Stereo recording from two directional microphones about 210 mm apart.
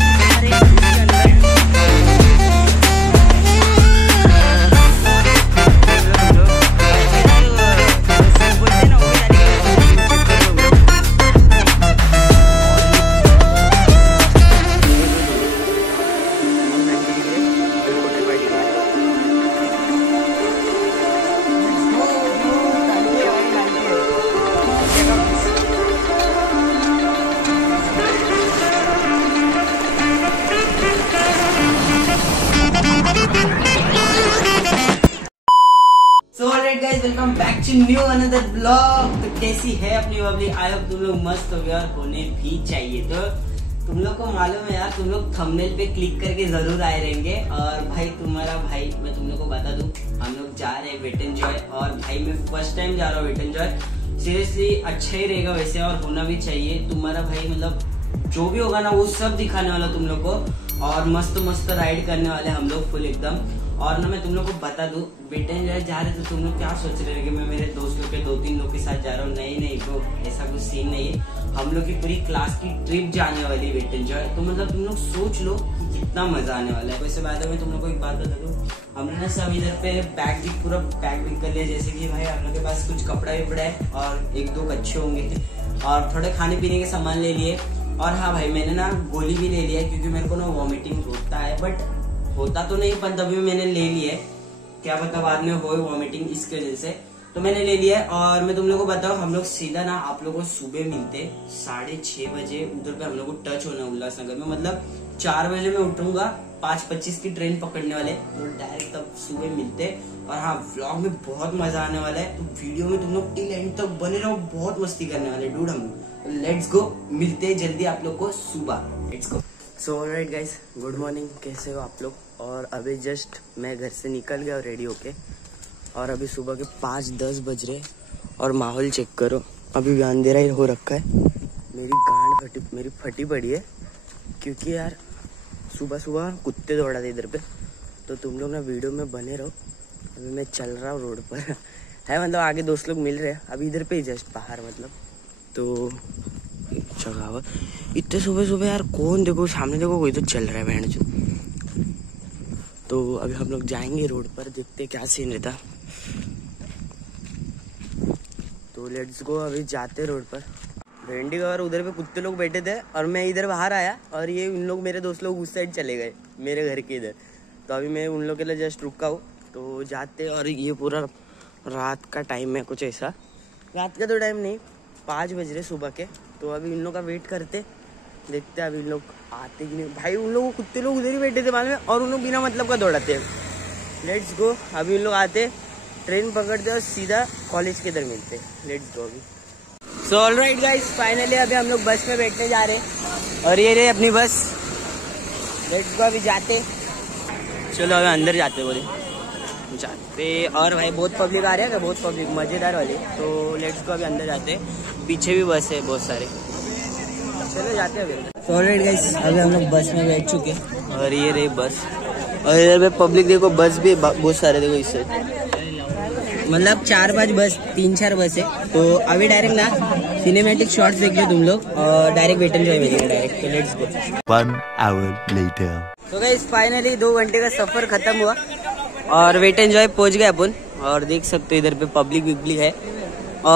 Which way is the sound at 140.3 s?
10° left (ahead or behind).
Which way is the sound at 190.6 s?
25° left (ahead or behind).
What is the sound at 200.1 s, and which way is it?
Speech, 5° right (ahead or behind).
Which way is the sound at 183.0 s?
55° left (ahead or behind).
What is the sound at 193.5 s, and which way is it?
Speech, centre (ahead or behind).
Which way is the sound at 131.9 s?
10° left (ahead or behind).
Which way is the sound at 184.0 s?
15° left (ahead or behind).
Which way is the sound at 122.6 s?
10° left (ahead or behind).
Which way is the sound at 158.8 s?
10° left (ahead or behind).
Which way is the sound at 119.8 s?
10° left (ahead or behind).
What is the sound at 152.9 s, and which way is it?
Speech, 5° left (ahead or behind).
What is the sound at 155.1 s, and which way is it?
Speech, centre (ahead or behind).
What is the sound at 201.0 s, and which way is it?
Speech, 15° left (ahead or behind).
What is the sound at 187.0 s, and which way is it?
Speech, 10° left (ahead or behind).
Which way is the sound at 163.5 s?
5° left (ahead or behind).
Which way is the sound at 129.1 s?
25° right (ahead or behind).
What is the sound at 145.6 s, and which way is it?
Speech, 60° left (ahead or behind).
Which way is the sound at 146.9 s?
Centre (ahead or behind).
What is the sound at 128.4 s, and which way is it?
Speech, 5° left (ahead or behind).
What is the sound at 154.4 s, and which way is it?
Speech, 25° left (ahead or behind).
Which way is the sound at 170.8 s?
5° left (ahead or behind).